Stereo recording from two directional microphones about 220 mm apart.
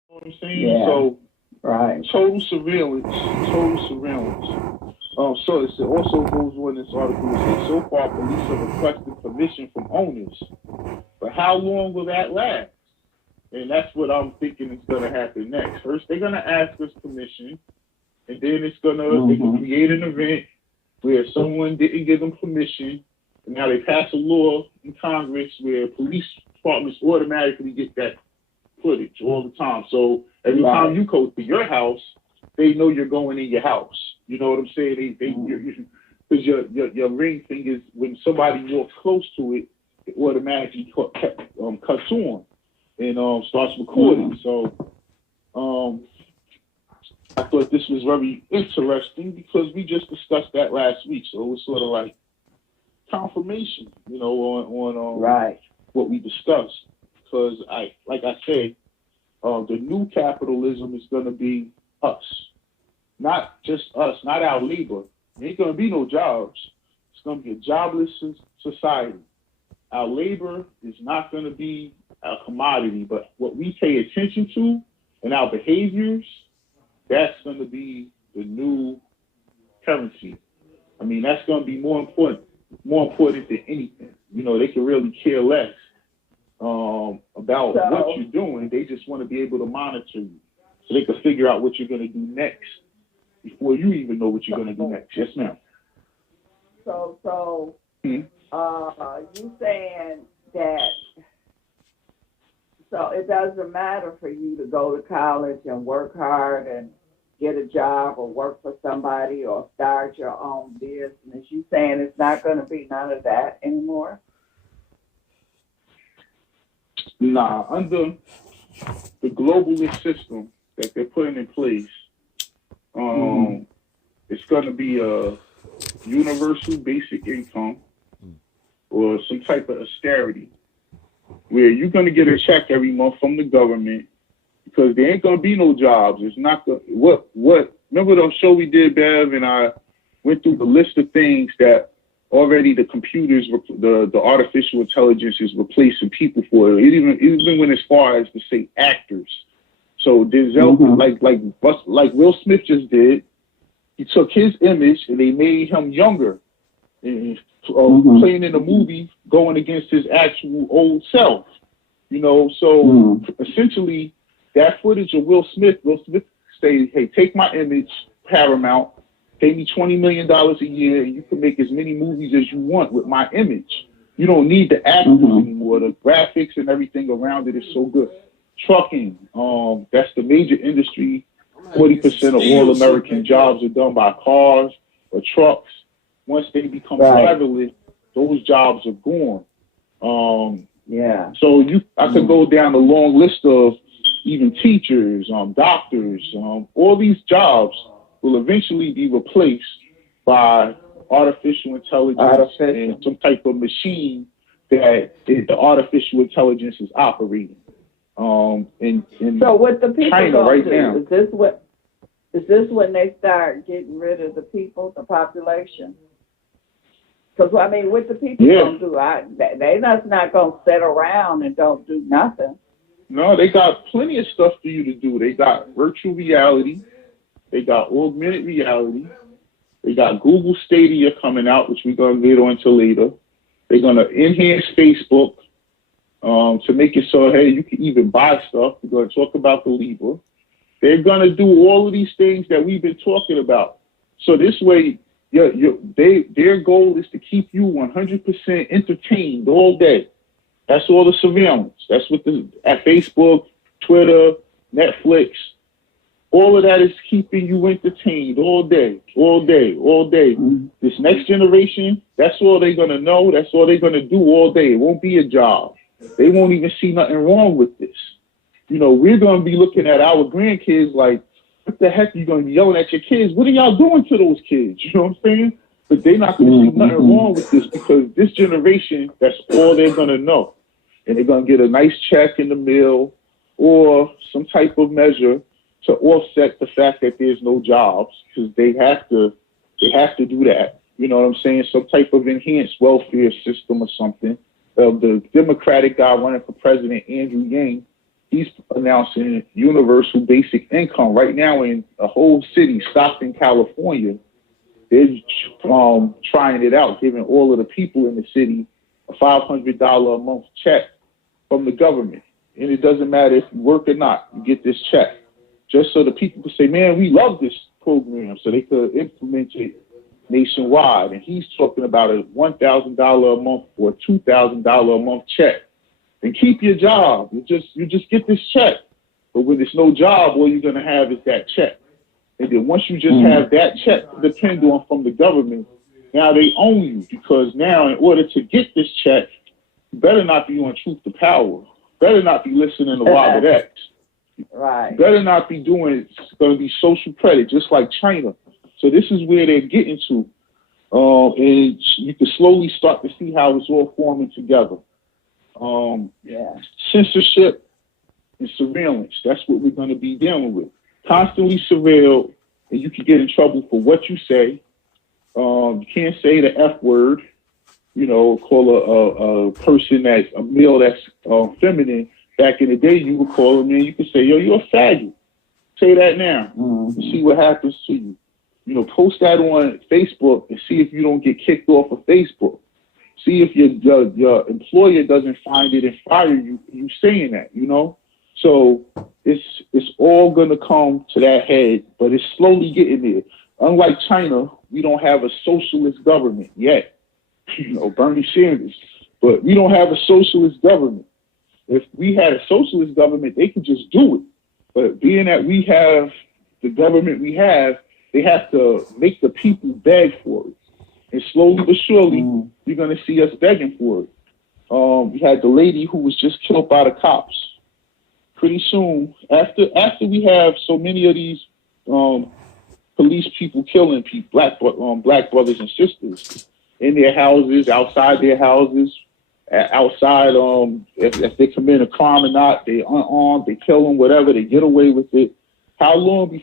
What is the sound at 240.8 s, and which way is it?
Speech, 20° left (ahead or behind).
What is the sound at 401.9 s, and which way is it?
Speech, 20° left (ahead or behind).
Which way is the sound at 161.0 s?
20° left (ahead or behind).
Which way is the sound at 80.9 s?
Centre (ahead or behind).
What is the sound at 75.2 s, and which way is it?
Speech, centre (ahead or behind).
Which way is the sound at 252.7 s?
20° left (ahead or behind).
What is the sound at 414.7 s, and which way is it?
Speech, 25° left (ahead or behind).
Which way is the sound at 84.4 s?
5° left (ahead or behind).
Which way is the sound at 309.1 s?
20° left (ahead or behind).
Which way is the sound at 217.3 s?
30° left (ahead or behind).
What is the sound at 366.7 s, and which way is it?
Speech, 30° left (ahead or behind).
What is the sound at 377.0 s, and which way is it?
Speech, 20° left (ahead or behind).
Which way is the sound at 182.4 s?
35° left (ahead or behind).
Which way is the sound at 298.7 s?
25° left (ahead or behind).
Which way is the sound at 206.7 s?
20° left (ahead or behind).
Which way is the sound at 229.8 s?
25° left (ahead or behind).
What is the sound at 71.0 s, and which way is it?
Speech, centre (ahead or behind).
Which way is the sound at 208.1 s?
25° left (ahead or behind).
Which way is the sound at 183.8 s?
25° left (ahead or behind).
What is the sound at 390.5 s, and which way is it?
Speech, 20° left (ahead or behind).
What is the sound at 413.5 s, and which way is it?
Speech, 25° left (ahead or behind).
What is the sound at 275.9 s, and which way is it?
Speech, 25° left (ahead or behind).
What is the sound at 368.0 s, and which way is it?
Speech, 25° left (ahead or behind).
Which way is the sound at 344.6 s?
30° left (ahead or behind).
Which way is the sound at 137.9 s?
25° left (ahead or behind).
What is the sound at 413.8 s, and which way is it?
Speech, 35° left (ahead or behind).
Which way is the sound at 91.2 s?
5° left (ahead or behind).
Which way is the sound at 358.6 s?
25° left (ahead or behind).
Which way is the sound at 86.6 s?
5° left (ahead or behind).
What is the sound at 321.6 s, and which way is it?
A man's voice, 25° left (ahead or behind).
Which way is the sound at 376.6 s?
35° left (ahead or behind).